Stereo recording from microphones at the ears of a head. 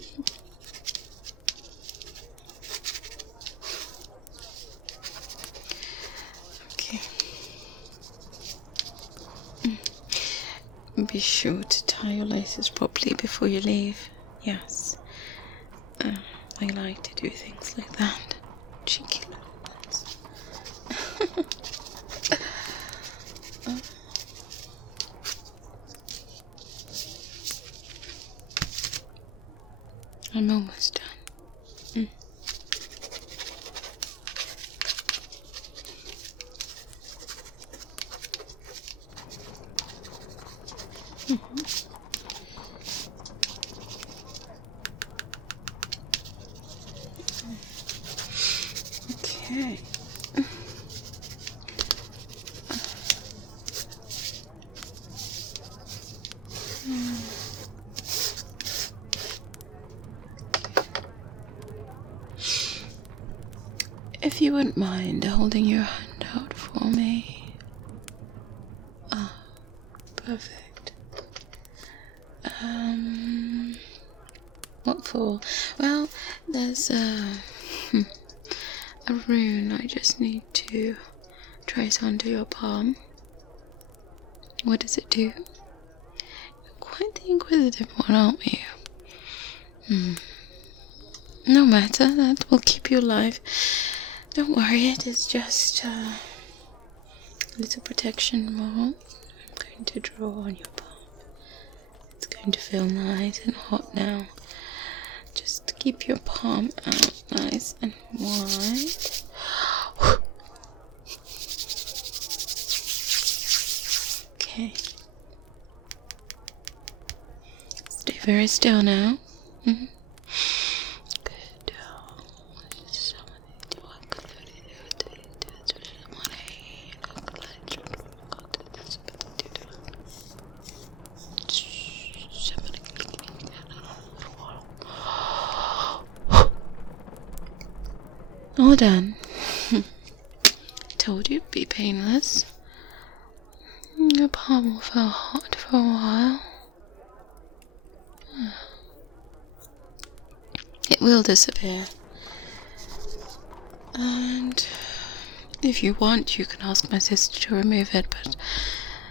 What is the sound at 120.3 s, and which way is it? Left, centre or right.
Whispering, right.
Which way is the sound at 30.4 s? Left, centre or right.
Left.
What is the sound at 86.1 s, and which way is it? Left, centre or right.
Whispering, left.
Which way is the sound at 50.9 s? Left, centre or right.
Right.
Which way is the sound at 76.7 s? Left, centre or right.
Left.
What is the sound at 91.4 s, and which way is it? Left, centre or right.
Speech, left.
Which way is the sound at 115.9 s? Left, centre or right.
Right.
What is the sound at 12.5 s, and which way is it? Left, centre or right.
Speech, left.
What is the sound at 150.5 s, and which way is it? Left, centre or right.
A woman's voice, left.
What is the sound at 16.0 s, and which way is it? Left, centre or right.
Whispering, left.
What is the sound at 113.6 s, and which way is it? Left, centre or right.
Drip, right.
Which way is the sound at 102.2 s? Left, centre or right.
Right.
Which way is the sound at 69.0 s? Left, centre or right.
Right.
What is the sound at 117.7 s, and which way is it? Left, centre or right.
Speech, right.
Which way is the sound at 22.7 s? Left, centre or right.
Right.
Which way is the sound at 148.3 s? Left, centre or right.
Left.